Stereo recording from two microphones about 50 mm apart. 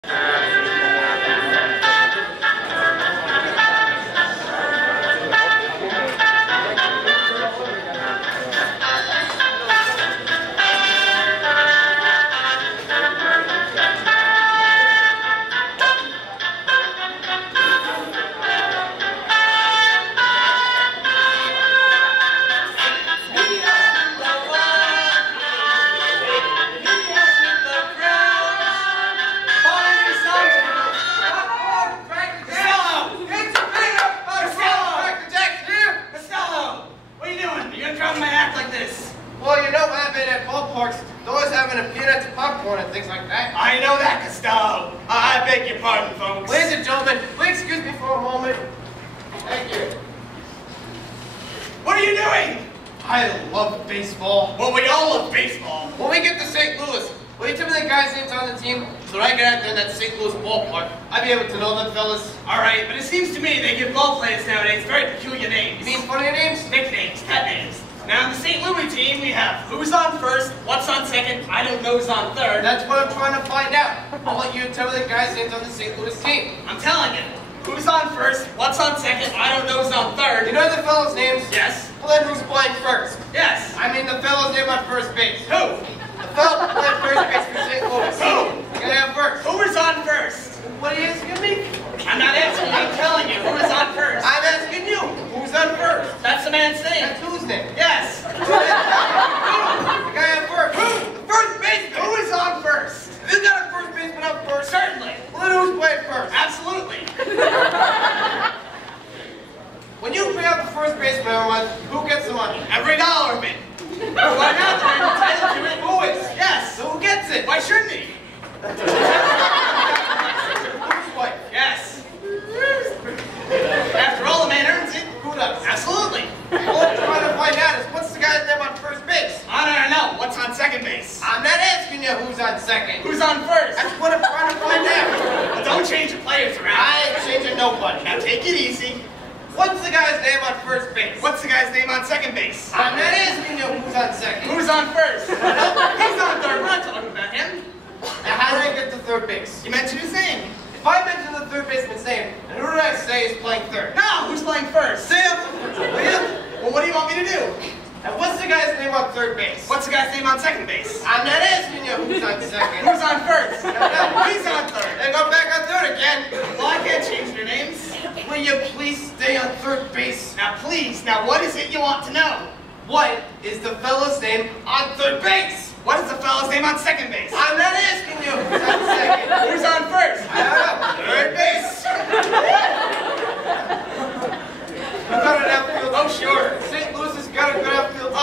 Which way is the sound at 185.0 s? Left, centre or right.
Centre.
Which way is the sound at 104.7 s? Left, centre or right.
Centre.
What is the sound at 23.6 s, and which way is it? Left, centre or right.
Music, centre.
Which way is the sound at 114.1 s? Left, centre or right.
Centre.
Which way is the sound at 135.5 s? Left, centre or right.
Centre.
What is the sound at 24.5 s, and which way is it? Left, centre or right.
Music, centre.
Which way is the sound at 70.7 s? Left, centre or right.
Centre.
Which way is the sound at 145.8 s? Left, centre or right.
Centre.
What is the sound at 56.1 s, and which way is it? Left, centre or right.
A man's voice, centre.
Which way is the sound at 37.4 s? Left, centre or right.
Centre.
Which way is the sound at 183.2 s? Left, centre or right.
Centre.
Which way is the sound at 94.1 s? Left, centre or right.
Centre.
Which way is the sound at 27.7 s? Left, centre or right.
Centre.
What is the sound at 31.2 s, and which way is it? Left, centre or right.
Chicken, right.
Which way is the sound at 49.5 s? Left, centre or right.
Centre.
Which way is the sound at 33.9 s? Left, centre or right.
Centre.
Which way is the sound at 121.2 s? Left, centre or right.
Centre.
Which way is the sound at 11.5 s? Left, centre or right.
Centre.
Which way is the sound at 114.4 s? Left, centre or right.
Centre.